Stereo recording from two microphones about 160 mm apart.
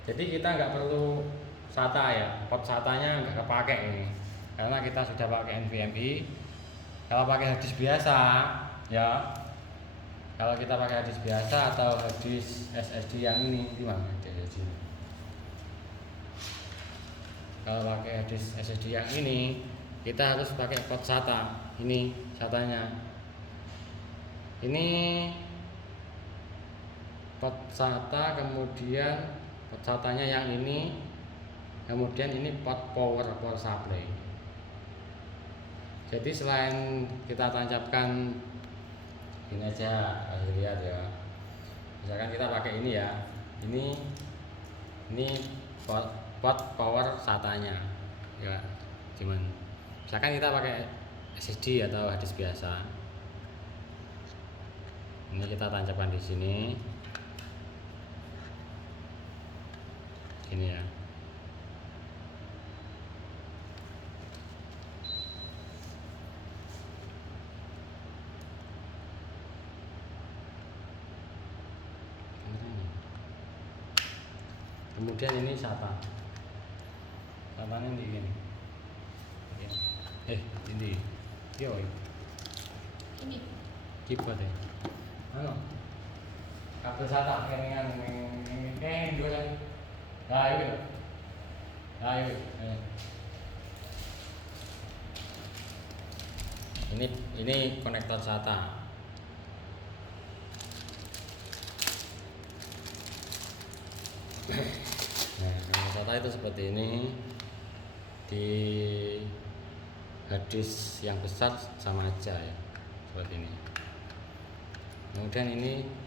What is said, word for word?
Jadi kita nggak perlu SATA ya, pot SATA-nya nggak kepake ini, karena kita sudah pakai N V M e. Kalau pakai harddisk biasa, ya, kalau kita pakai harddisk biasa atau harddisk S S D yang ini, di mana S S D? Kalau pakai harddisk S S D yang ini, kita harus pakai pot SATA. Ini SATA-nya. Ini pot SATA, kemudian pot SATA-nya yang ini, kemudian ini pot power power supply. Jadi selain kita tancapkan ini aja, harus lihat ya. Misalkan kita pakai ini ya, ini ini pot, pot power SATA-nya, ya. Cuman, misalkan kita pakai S S D atau harddisk biasa, ini kita tancapkan di sini, ini ya. Kemudian ini SATA, SATA-nya di sini, eh ini, yo ini, keyboard ya, ano, kabel SATA, kenengan, ini, ini dua kan, nah ini, nah ini, ini, ini konektor SATA. Nah, kalau SATA itu seperti ini, di harddisk yang besar sama aja ya, seperti ini. Kemudian ini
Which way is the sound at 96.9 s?
90° left.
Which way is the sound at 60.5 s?
70° left (ahead or behind).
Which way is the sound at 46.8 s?
75° left (ahead or behind).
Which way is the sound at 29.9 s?
75° left (ahead or behind).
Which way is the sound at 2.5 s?
80° left.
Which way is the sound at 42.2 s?
90° left.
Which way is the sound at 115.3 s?
75° left (ahead or behind).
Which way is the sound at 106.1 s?
75° left (ahead or behind).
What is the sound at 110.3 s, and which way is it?
Speech, 85° left.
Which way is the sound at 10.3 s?
70° left (ahead or behind).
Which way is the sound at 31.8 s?
75° left (ahead or behind).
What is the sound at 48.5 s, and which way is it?
Speech, 85° left.